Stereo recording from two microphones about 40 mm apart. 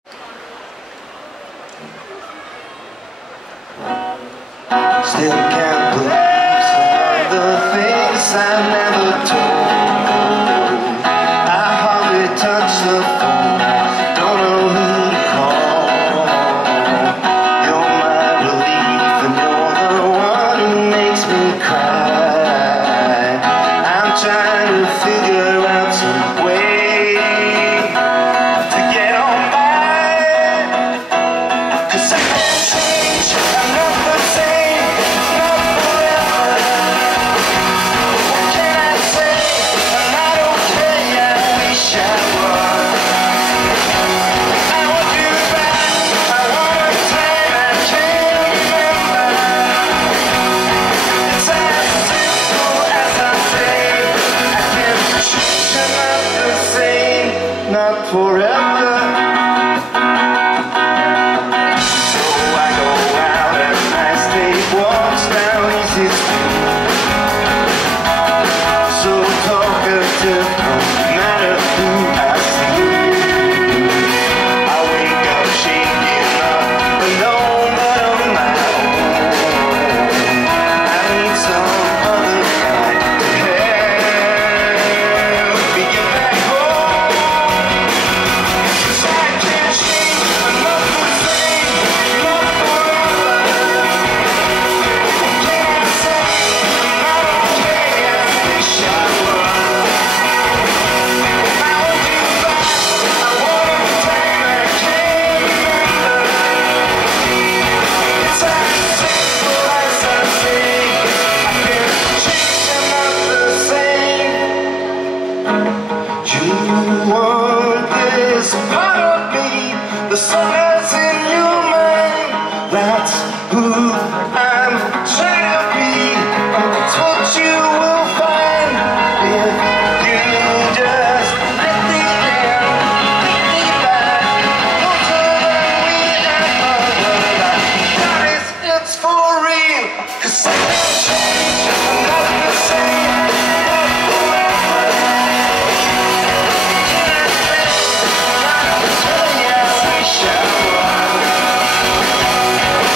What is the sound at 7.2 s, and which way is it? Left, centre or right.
Music, right.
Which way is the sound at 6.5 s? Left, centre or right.
Right.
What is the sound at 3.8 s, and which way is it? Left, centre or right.
Music, centre.